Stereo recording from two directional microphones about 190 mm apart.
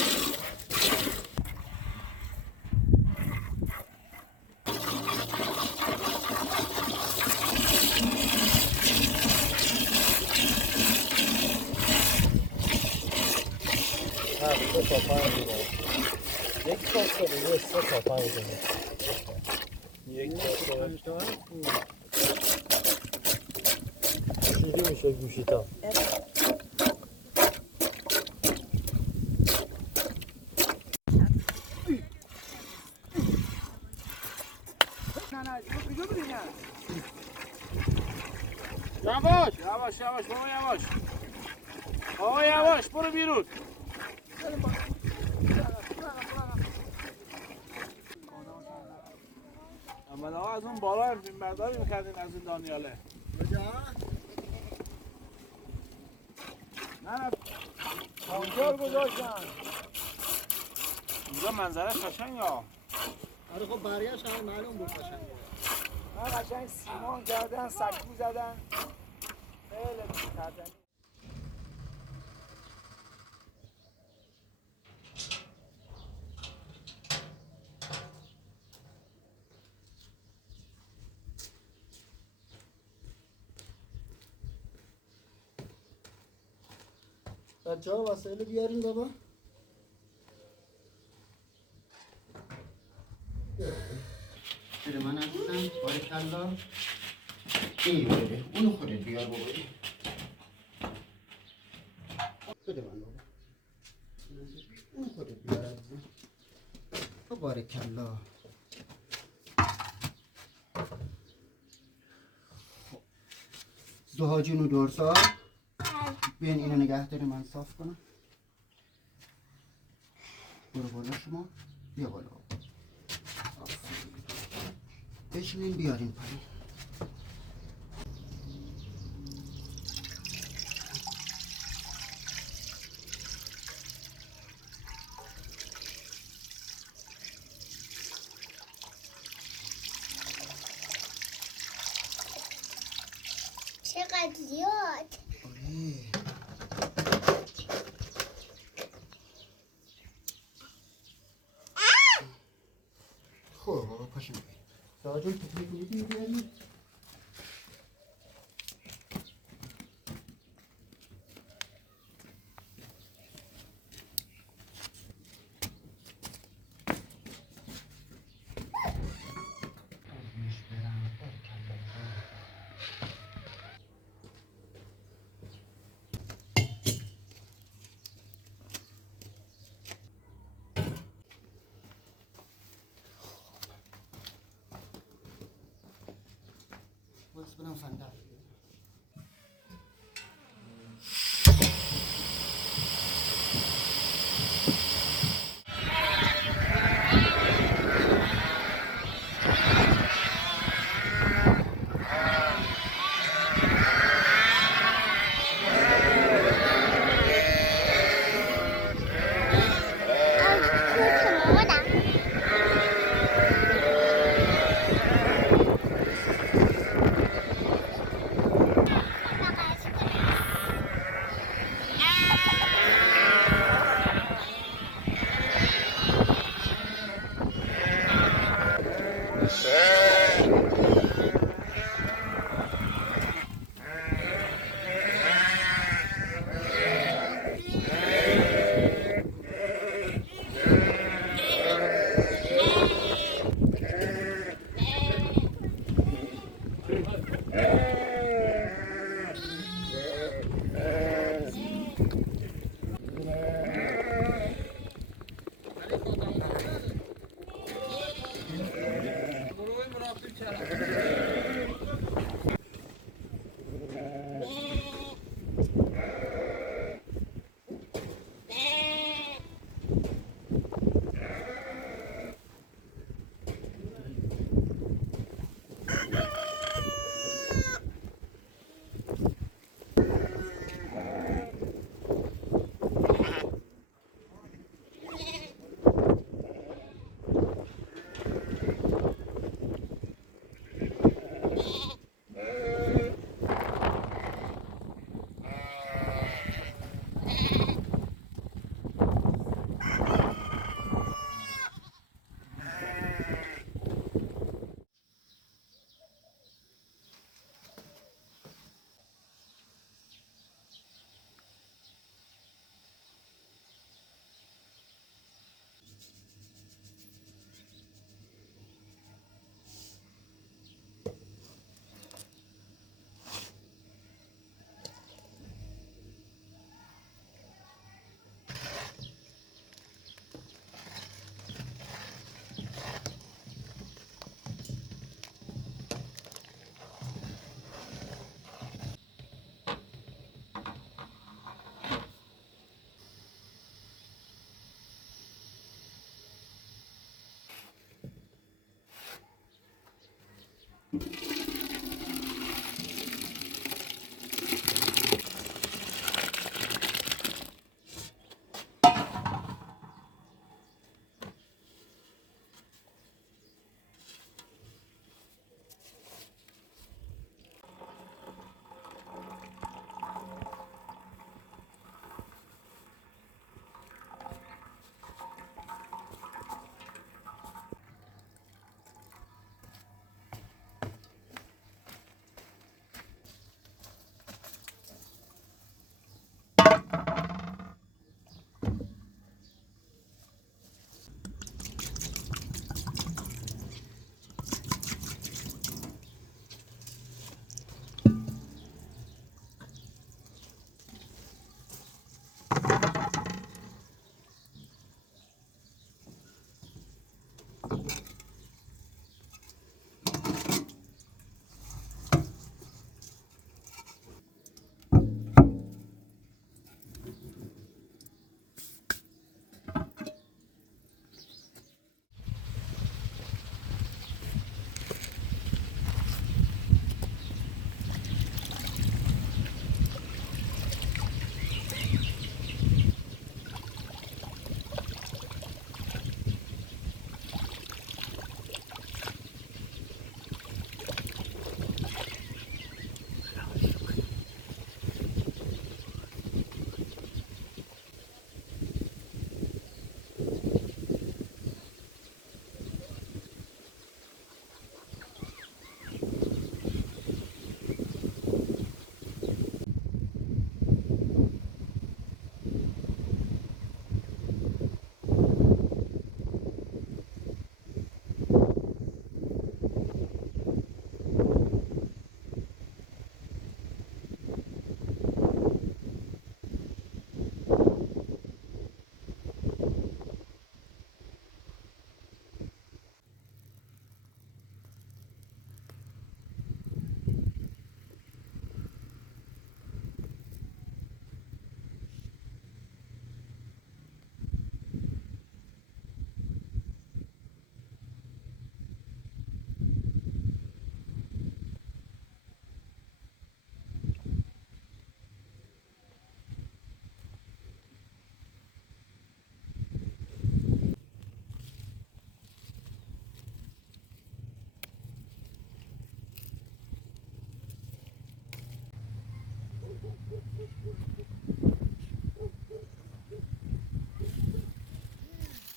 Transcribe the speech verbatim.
또 더 빠지고 엑스박스를 했어 더 빠지고 엑스박스 기름이 저기 있다. Yavaş, yavaş, yavaş, baba yavaş. Baba yavaş, bunu bir ut. اما آقا از اون بالا این برداری میکردین از این دانیاله کجا؟ نه اونجا گذاشتن اونجا منظره قشنگ ها آره خب برگشت همه معلوم بود قشنگ نه قشنگ سیمان کردن سکو زدن خیلی کردن بچه ها وسایل بیارین بابا چرا من عزیزم بارکالله این بره اونو خودت بیار بابا بده من بابا اونو خودت بیار عزیزم بارکالله زها جون و دورسا بیاین اینو نگه داری من صاف کنم برو بالا شما بیا بالا بشینین بیارین پایین چقدر زیاد آره خب بابا پاشم بگیر ساها جون تکنیک میدی بیاری باز برم فندق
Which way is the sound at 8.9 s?
10° left (ahead or behind).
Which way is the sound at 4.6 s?
30° left (ahead or behind).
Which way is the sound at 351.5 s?
10° left (ahead or behind).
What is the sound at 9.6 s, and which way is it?
Water, 40° left (ahead or behind).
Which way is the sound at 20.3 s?
15° left (ahead or behind).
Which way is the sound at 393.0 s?
15° left (ahead or behind).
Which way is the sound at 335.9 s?
5° right (ahead or behind).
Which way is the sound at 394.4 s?
15° left (ahead or behind).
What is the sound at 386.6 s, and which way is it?
Music, 5° left (ahead or behind).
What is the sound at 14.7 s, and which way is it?
Water, 10° left (ahead or behind).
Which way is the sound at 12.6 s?
35° left (ahead or behind).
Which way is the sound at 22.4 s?
35° right (ahead or behind).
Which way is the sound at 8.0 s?
10° left (ahead or behind).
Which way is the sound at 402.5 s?
10° right (ahead or behind).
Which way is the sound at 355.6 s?
10° left (ahead or behind).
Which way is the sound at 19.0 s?
15° left (ahead or behind).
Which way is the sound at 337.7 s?
Centre (ahead or behind).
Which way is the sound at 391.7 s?
15° left (ahead or behind).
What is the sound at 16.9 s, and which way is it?
Speech, 15° left (ahead or behind).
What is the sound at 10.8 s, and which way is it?
Toilet flush, 10° left (ahead or behind).